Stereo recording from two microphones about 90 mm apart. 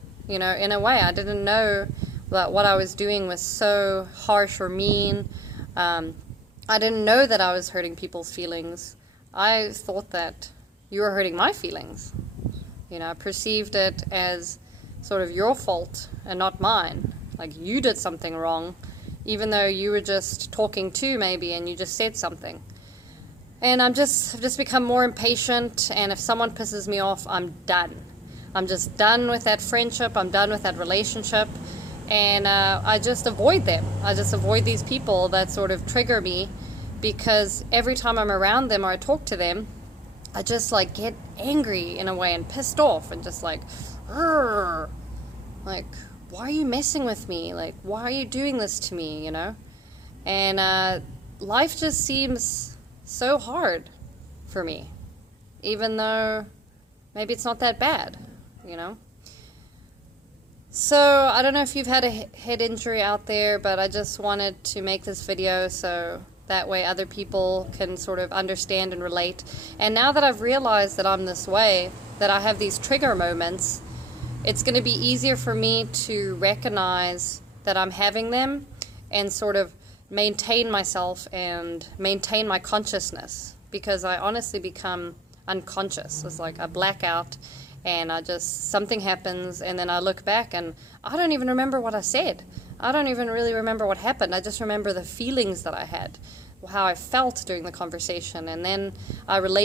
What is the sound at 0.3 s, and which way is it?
Speech, 35° right (ahead or behind).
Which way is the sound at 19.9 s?
35° right (ahead or behind).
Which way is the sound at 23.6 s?
35° right (ahead or behind).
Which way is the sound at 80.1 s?
35° right (ahead or behind).